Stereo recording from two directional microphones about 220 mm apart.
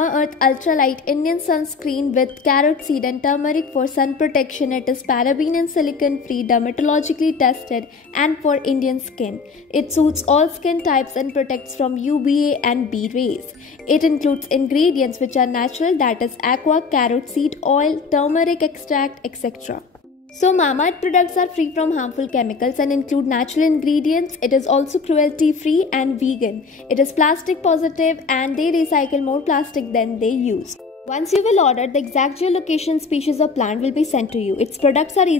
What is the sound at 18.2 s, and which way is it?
A woman's voice, 35° left (ahead or behind).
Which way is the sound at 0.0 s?
35° left (ahead or behind).